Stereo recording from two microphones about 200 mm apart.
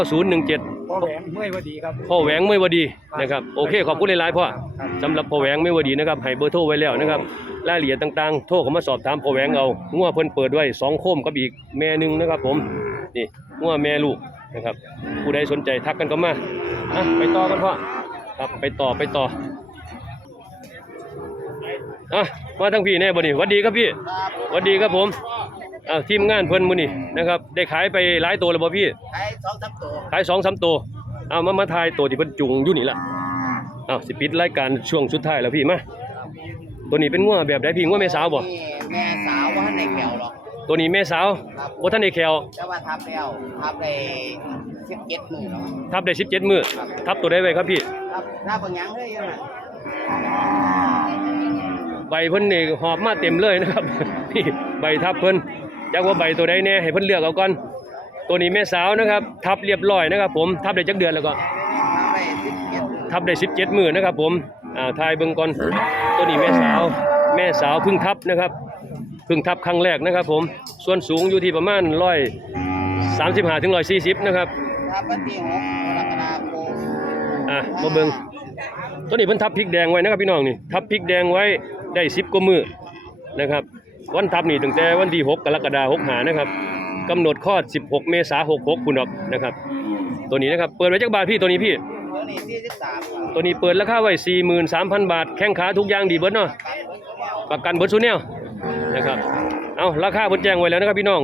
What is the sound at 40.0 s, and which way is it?
A man's voice, 50° right (ahead or behind).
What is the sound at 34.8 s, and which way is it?
Speech, 20° right (ahead or behind).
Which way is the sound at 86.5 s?
55° left (ahead or behind).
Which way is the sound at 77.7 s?
20° right (ahead or behind).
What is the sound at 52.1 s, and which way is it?
A man's voice, 10° right (ahead or behind).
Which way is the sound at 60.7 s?
10° right (ahead or behind).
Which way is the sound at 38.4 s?
50° right (ahead or behind).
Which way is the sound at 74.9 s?
30° right (ahead or behind).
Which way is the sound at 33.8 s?
5° right (ahead or behind).